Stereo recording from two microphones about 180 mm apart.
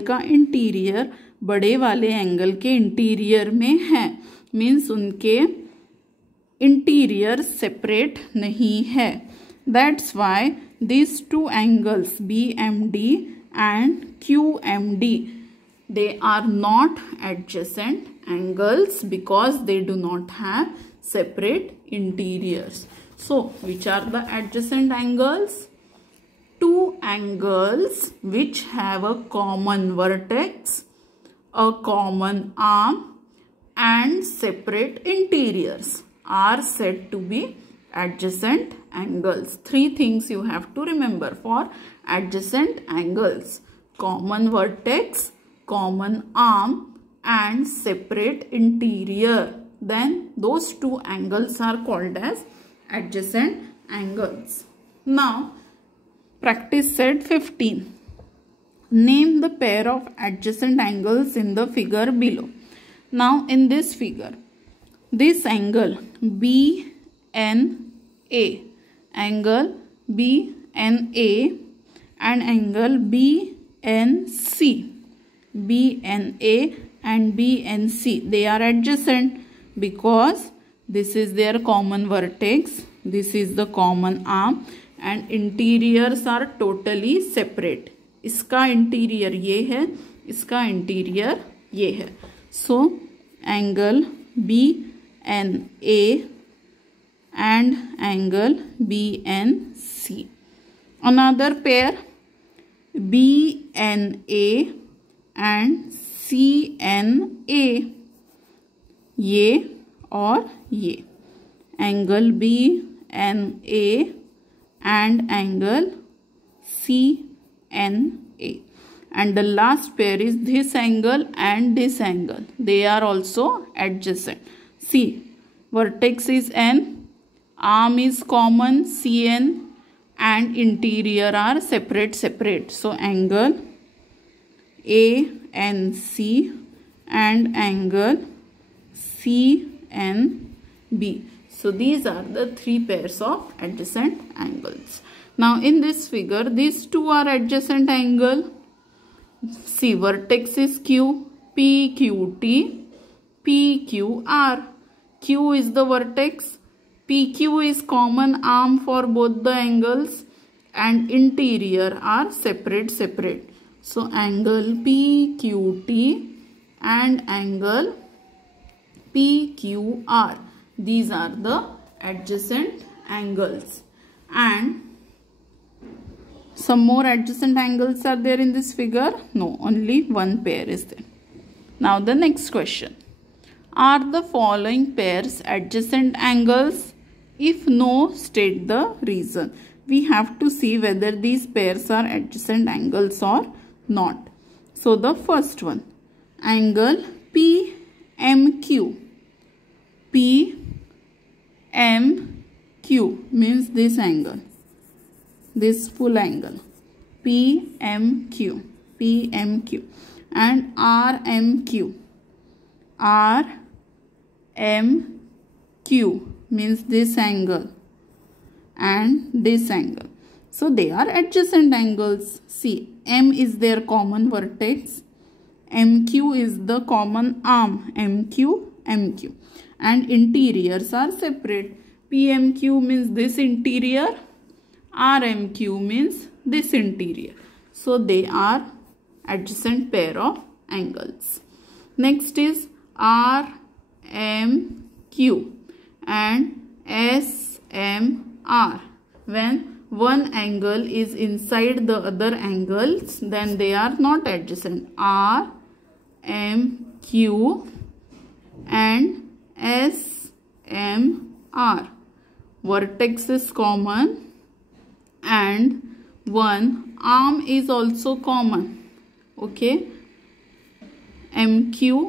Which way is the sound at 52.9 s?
20° right (ahead or behind).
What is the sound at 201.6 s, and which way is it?
A woman's voice, 10° left (ahead or behind).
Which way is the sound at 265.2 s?
5° right (ahead or behind).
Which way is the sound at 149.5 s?
5° right (ahead or behind).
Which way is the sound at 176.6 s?
20° left (ahead or behind).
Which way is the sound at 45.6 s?
15° right (ahead or behind).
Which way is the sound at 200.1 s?
15° left (ahead or behind).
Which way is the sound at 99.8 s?
Centre (ahead or behind).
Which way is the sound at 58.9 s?
10° left (ahead or behind).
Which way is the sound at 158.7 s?
10° right (ahead or behind).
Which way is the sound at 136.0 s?
5° left (ahead or behind).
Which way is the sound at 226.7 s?
10° left (ahead or behind).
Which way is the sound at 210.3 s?
25° left (ahead or behind).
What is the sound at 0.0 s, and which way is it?
A woman's voice, 5° left (ahead or behind).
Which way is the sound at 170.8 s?
15° right (ahead or behind).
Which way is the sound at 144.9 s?
5° right (ahead or behind).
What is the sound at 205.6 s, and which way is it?
A woman's voice, 20° left (ahead or behind).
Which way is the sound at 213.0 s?
15° left (ahead or behind).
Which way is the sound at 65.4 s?
5° left (ahead or behind).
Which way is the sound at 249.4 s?
10° right (ahead or behind).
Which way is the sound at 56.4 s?
5° left (ahead or behind).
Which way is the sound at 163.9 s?
20° right (ahead or behind).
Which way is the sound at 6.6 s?
10° left (ahead or behind).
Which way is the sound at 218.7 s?
20° left (ahead or behind).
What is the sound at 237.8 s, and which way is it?
A woman's voice, 10° right (ahead or behind).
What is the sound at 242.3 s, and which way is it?
A woman's voice, 5° right (ahead or behind).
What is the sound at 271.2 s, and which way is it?
Speech, 5° right (ahead or behind).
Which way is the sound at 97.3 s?
Centre (ahead or behind).